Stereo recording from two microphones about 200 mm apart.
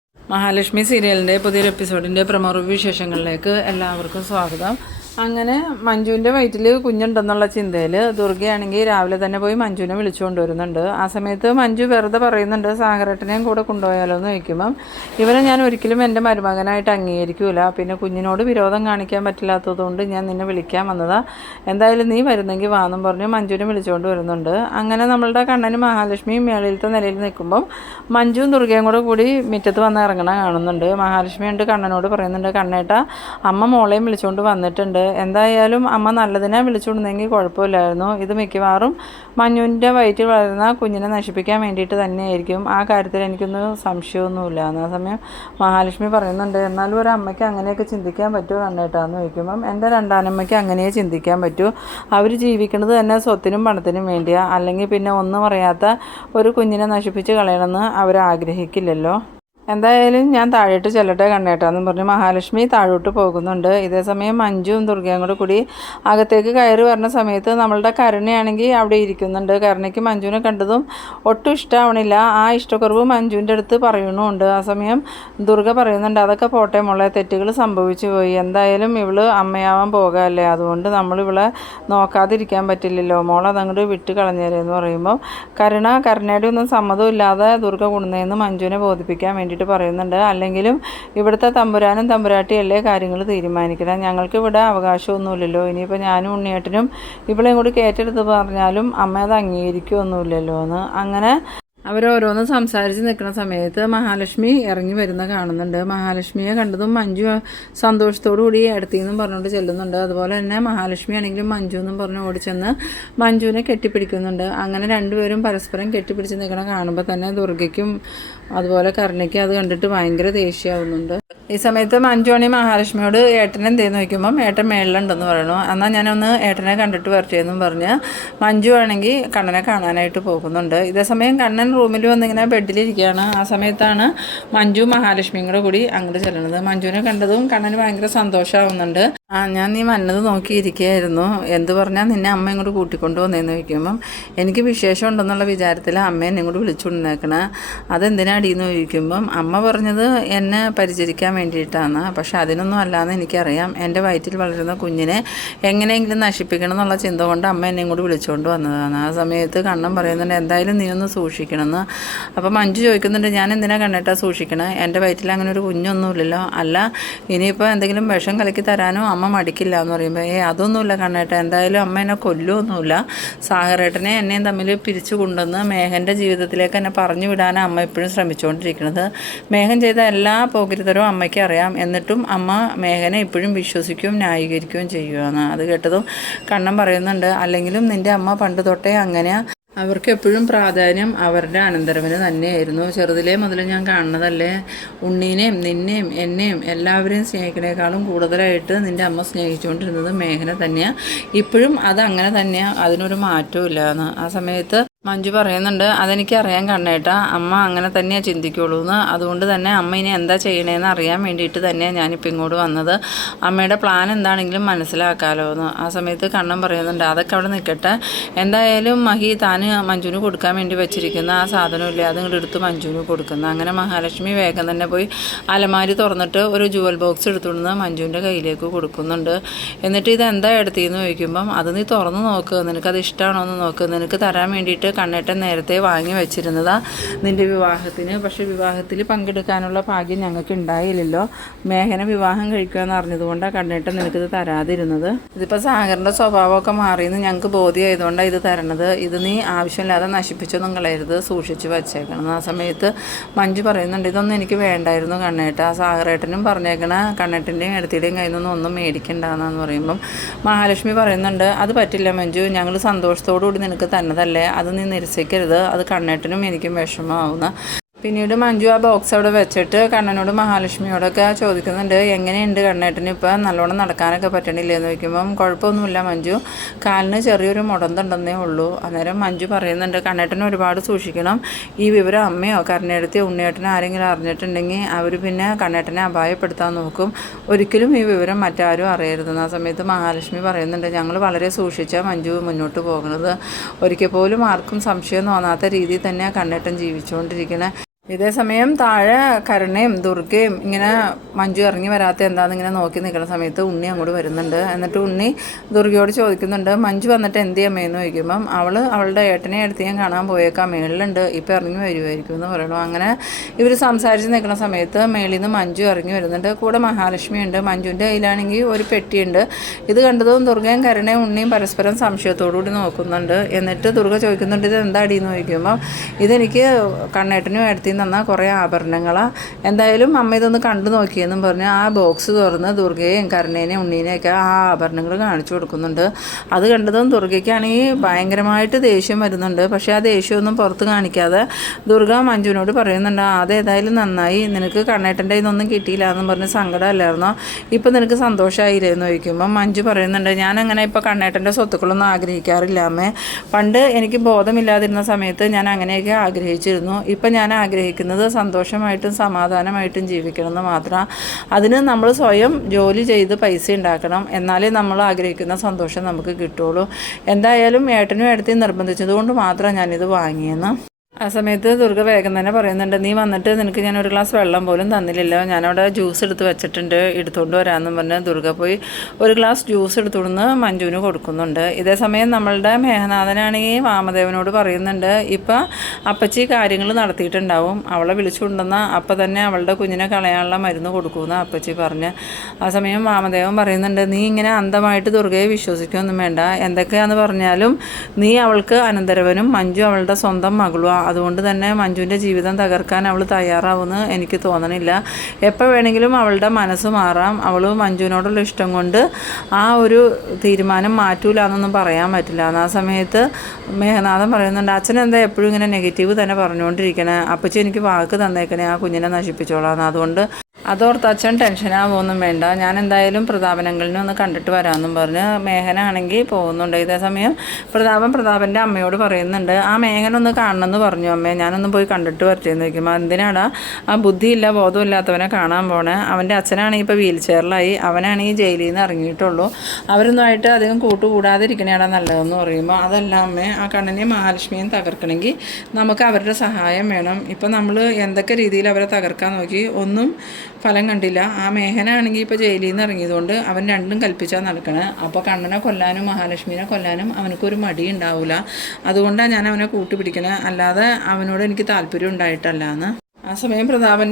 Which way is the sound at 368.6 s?
10° left (ahead or behind).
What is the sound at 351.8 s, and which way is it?
A woman's voice, 20° left (ahead or behind).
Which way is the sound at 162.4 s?
5° left (ahead or behind).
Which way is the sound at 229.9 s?
5° left (ahead or behind).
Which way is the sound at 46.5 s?
15° left (ahead or behind).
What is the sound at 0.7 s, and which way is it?
Speech, 45° left (ahead or behind).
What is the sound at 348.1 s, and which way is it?
A woman's voice, 10° left (ahead or behind).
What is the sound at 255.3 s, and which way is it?
Speech, 10° left (ahead or behind).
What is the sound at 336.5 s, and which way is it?
Speech, 10° left (ahead or behind).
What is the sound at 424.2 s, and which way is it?
A woman's voice, 10° left (ahead or behind).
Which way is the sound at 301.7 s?
10° left (ahead or behind).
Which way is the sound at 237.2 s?
15° left (ahead or behind).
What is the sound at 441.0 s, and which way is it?
Speech, 50° left (ahead or behind).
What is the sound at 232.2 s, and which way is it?
Speech, 5° left (ahead or behind).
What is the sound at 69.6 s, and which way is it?
Speech, centre (ahead or behind).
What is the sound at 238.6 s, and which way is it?
Speech, 45° left (ahead or behind).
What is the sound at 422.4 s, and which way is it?
Speech, 5° left (ahead or behind).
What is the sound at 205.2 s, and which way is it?
Speech, 10° left (ahead or behind).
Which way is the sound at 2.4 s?
15° left (ahead or behind).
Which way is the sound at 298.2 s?
10° left (ahead or behind).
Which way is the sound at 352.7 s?
50° left (ahead or behind).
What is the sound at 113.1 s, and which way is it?
Speech, 10° left (ahead or behind).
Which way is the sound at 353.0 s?
5° left (ahead or behind).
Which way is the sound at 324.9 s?
10° left (ahead or behind).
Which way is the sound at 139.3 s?
10° left (ahead or behind).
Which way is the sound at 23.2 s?
5° left (ahead or behind).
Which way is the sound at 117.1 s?
15° left (ahead or behind).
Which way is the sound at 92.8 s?
5° left (ahead or behind).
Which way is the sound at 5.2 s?
25° left (ahead or behind).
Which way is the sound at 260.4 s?
10° left (ahead or behind).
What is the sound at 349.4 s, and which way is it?
A woman's voice, 10° left (ahead or behind).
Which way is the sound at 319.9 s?
15° left (ahead or behind).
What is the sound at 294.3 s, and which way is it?
Speech, 10° left (ahead or behind).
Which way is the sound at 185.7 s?
5° left (ahead or behind).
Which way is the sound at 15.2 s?
Centre (ahead or behind).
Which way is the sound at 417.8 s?
10° left (ahead or behind).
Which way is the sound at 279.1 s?
10° left (ahead or behind).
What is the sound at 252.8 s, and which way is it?
Speech, 10° left (ahead or behind).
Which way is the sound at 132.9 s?
30° left (ahead or behind).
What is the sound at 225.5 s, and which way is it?
Speech, 5° left (ahead or behind).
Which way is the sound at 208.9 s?
5° left (ahead or behind).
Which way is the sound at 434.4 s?
10° left (ahead or behind).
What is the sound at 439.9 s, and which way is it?
Speech, 35° left (ahead or behind).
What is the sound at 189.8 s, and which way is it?
Speech, 50° left (ahead or behind).